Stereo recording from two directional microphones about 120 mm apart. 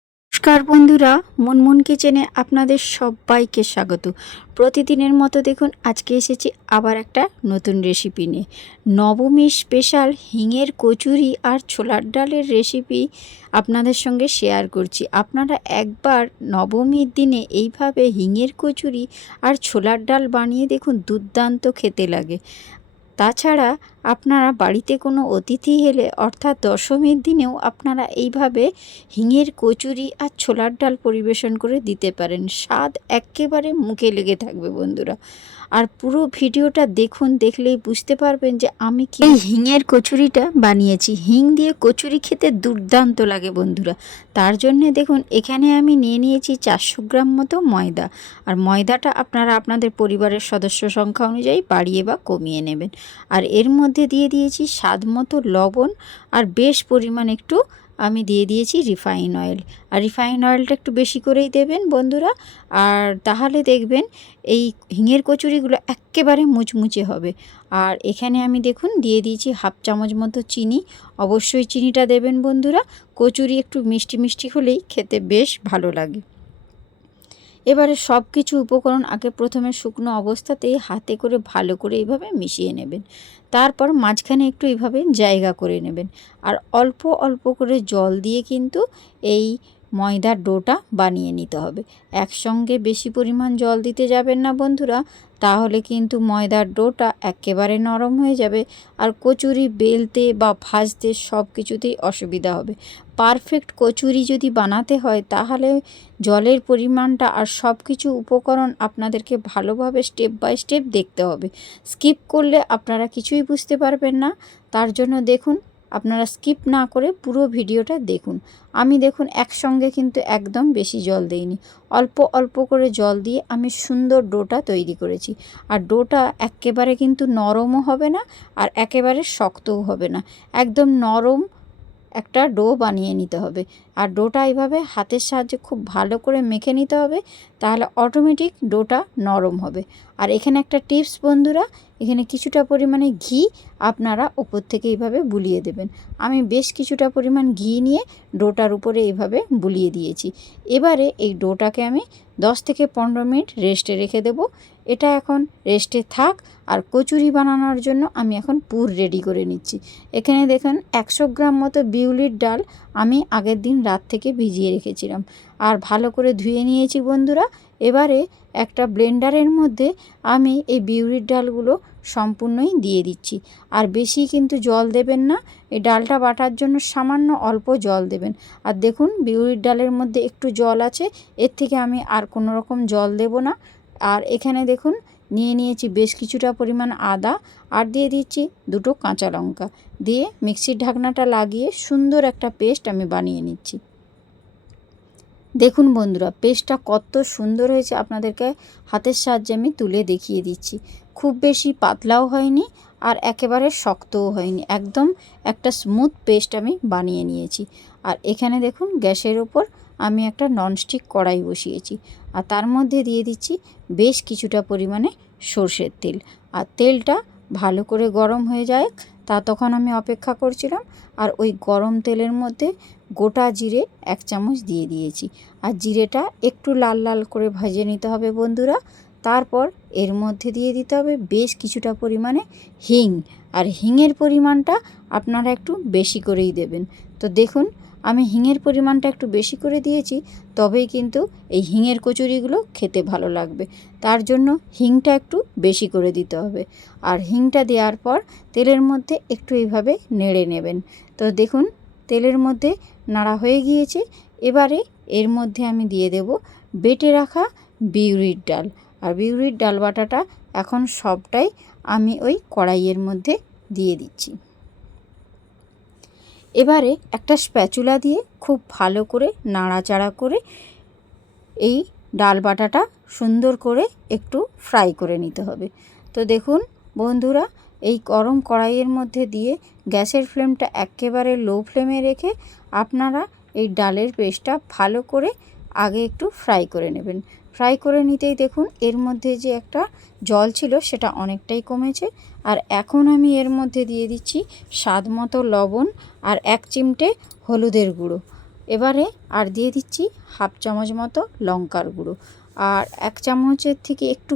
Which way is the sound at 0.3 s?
90° left.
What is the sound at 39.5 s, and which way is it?
A woman's voice, 90° left.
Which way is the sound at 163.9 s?
35° left (ahead or behind).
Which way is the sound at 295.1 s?
30° left (ahead or behind).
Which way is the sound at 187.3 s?
35° left (ahead or behind).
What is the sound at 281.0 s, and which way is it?
A woman's voice, 25° left (ahead or behind).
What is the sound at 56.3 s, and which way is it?
A woman's voice, 80° left.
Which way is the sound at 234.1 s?
25° left (ahead or behind).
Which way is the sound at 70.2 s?
45° left (ahead or behind).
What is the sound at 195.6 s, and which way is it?
A woman's voice, 30° left (ahead or behind).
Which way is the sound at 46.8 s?
90° left.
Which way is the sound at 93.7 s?
45° left (ahead or behind).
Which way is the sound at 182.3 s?
20° left (ahead or behind).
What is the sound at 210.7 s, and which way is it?
Speech, 35° left (ahead or behind).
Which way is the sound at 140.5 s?
35° left (ahead or behind).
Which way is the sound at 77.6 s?
50° left (ahead or behind).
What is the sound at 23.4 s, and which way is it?
Speech, 70° left (ahead or behind).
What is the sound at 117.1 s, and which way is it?
A woman's voice, 30° left (ahead or behind).